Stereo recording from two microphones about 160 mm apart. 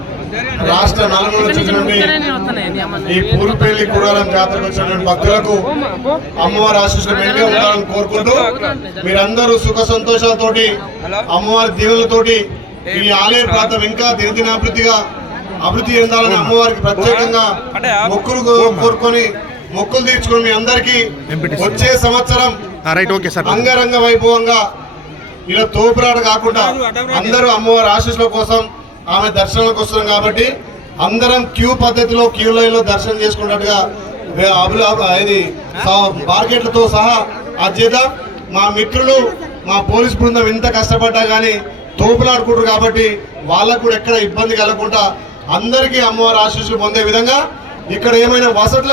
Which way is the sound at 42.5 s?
55° right (ahead or behind).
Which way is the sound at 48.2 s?
55° right (ahead or behind).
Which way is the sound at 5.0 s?
50° right (ahead or behind).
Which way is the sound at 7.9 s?
55° right (ahead or behind).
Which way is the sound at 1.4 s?
25° right (ahead or behind).